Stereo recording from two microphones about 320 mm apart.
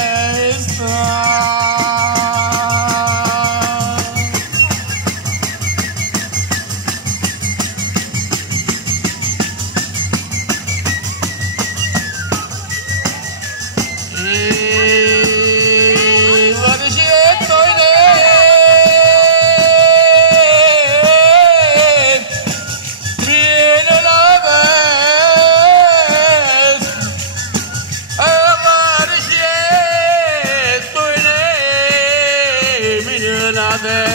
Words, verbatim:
Nada.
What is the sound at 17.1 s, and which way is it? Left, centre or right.
Music, centre.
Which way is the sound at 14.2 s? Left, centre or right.
Centre.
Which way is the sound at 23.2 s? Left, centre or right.
Centre.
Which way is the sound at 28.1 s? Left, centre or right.
Centre.